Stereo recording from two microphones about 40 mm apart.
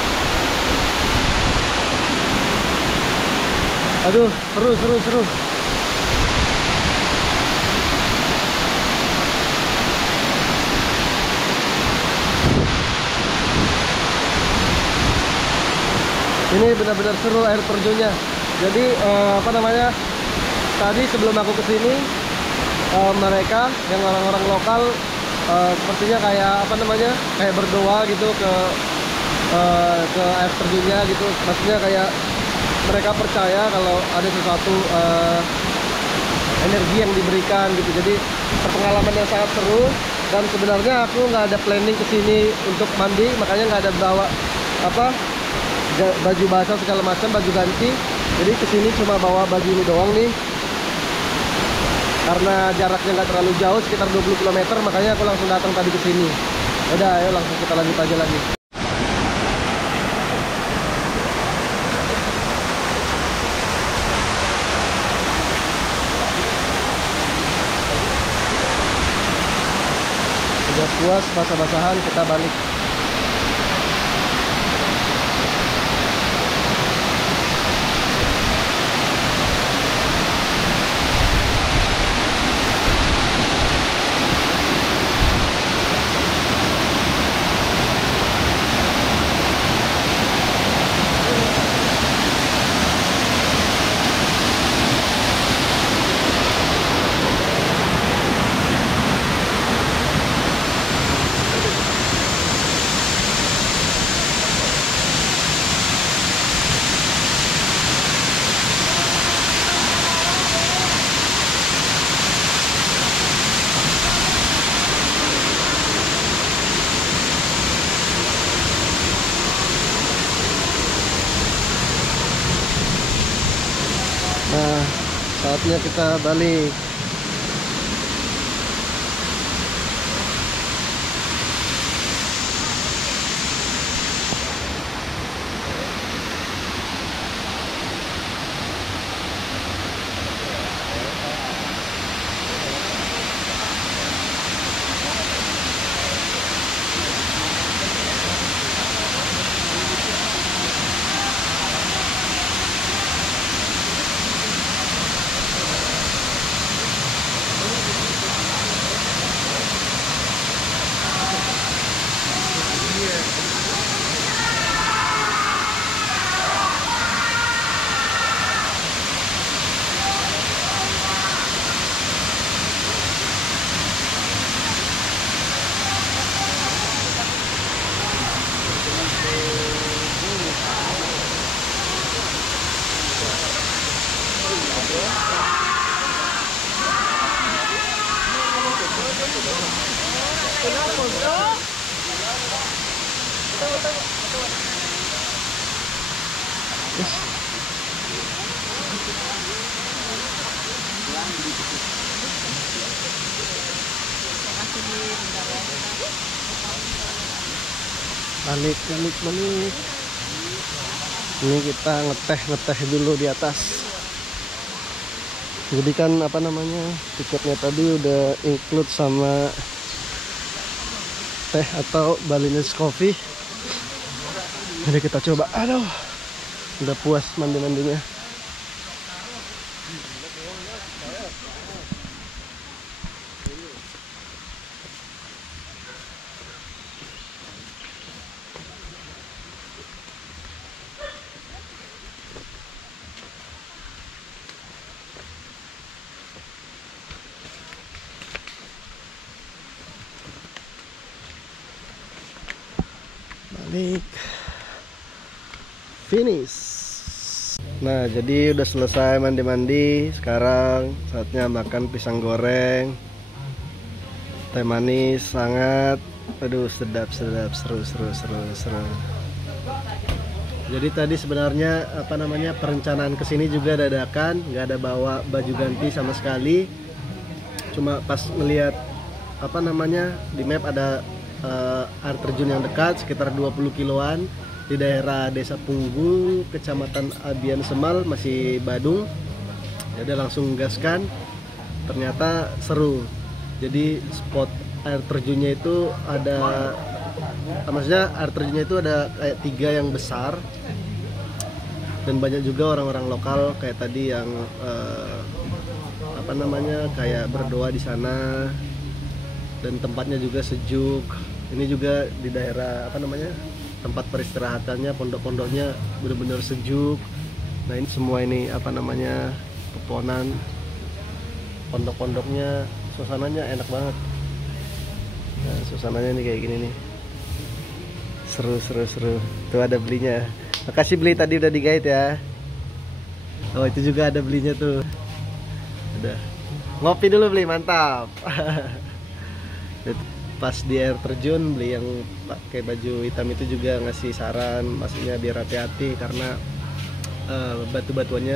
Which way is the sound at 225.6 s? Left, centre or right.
Right.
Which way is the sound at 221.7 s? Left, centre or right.
Right.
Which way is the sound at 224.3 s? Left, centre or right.
Centre.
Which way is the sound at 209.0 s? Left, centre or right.
Centre.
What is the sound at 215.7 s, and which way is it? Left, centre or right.
Speech, right.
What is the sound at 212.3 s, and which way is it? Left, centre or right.
Speech, centre.